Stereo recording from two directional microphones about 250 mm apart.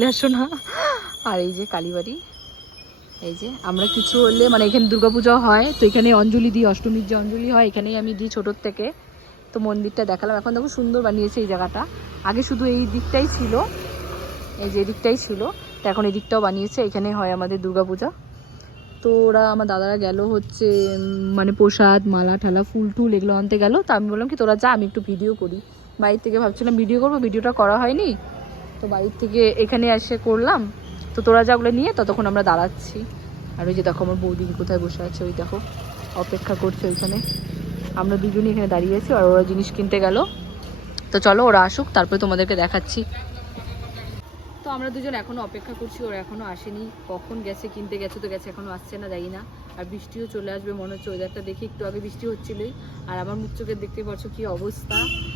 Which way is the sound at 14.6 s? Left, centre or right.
Centre.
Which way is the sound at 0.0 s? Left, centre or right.
Centre.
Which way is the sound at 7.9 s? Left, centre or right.
Left.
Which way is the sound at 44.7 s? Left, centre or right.
Centre.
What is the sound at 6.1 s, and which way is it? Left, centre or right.
Speech, right.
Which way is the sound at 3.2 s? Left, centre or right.
Centre.